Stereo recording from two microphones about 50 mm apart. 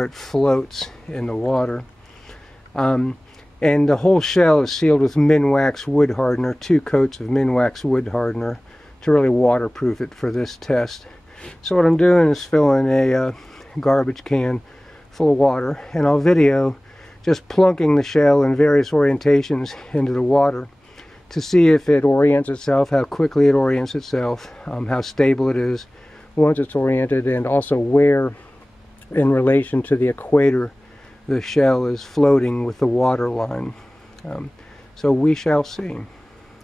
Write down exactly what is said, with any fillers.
it floats in the water. Um, and the whole shell is sealed with Minwax wood hardener, two coats of Minwax wood hardener to really waterproof it for this test. So what I'm doing is filling a uh, garbage can full of water, and I'll video just plunking the shell in various orientations into the water to see if it orients itself, how quickly it orients itself, um, how stable it is once it's oriented, and also where in relation to the equator the shell is floating with the water line. Um, so we shall see.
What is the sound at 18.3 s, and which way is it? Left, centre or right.
Speech, centre.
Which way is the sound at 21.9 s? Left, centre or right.
Left.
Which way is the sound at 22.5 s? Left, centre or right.
Centre.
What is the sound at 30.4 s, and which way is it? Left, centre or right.
Speech, left.